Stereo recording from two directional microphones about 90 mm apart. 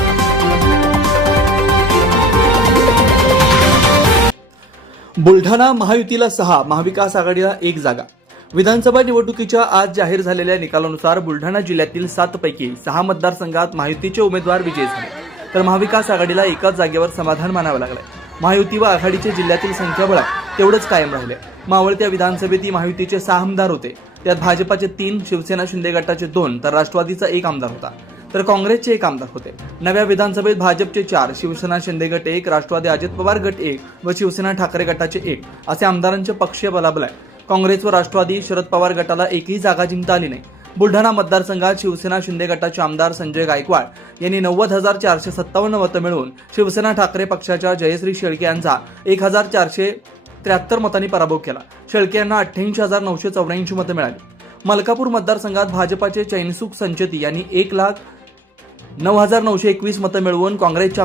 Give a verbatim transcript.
बुलढाणा महायुतीला सहा, महाविकास आघाडीला एक जागा. विधानसभा निवडणुकीच्या आज जाहीर झालेल्या निकालानुसार बुलढाणा जिल्ह्यातील सात पैकी सहा मतदारसंघात महायुतीचे उमेदवार विजयी झाले, तर महाविकास आघाडीला एकाच जागेवर समाधान मानावं लागलंय. महायुती व आघाडीचे जिल्ह्यातील संख्याबळ तेवढंच कायम राहिले. मावळत्या विधानसभेत महायुतीचे सहा आमदार होते, त्यात भाजपाचे तीन, शिवसेना शिंदे गटाचे दोन, तर राष्ट्रवादीचा एक आमदार होता, तर काँग्रेसचे एक आमदार होते. नव्या विधानसभेत भाजपचे चार, शिवसेना शिंदे गट एक, राष्ट्रवादी अजित पवार गट एक व शिवसेना ठाकरे गटाचे एक असे आमदारांचे पक्षीय बलाबल आहे. काँग्रेस व राष्ट्रवादी शरद पवार गटाला एकही जागा जिंकता आली नाही. बुलढाणा मतदारसंघात शिवसेना शिंदे गटाचे आमदार संजय गायकवाड यांनी नव्वद हजार चारशे सत्तावन्न मतं मिळवून शिवसेना ठाकरे पक्षाच्या जयश्री शेळके यांचा एक हजार चारशे त्र्याहत्तर मतांनी पराभव केला. शेळके यांना अठ्ठ्याऐंशी हजार नऊशे चौऱ्याऐंशी मतं मिळाली. मलकापूर मतदारसंघात भाजपाचे चैनसुख संचेती यांनी एक लाख नऊ हजार नऊशे एकवीस मतं मिळवून काँग्रेसच्या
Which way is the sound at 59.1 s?
30° right (ahead or behind).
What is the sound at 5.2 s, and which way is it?
A man's voice, 65° right (ahead or behind).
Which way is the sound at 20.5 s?
30° right (ahead or behind).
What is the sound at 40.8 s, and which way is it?
A man's voice, 30° right (ahead or behind).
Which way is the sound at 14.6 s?
Centre (ahead or behind).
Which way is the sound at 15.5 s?
25° right (ahead or behind).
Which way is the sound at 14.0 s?
20° right (ahead or behind).